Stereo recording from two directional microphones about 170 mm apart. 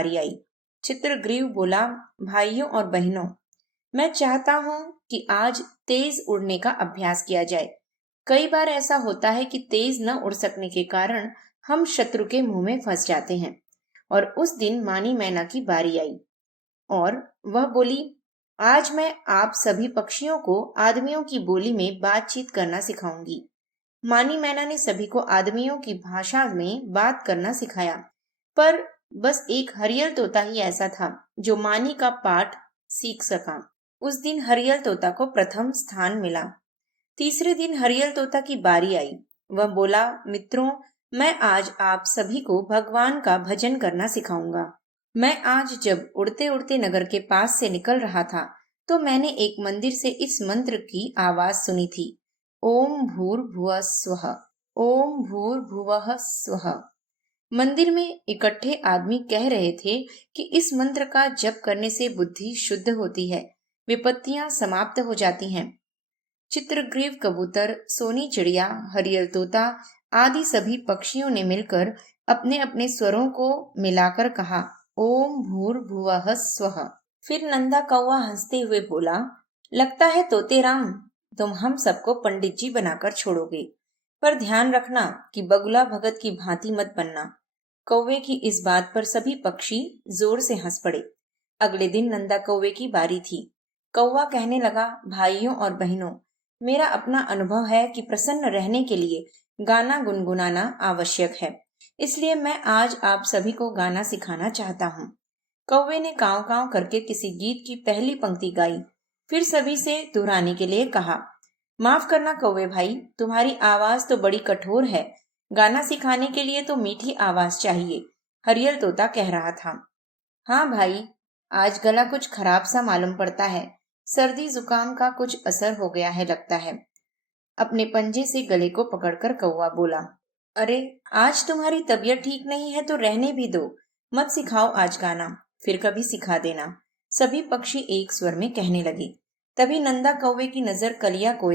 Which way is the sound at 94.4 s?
30° right (ahead or behind).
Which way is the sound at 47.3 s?
35° right (ahead or behind).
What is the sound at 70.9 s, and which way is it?
Speech, 30° right (ahead or behind).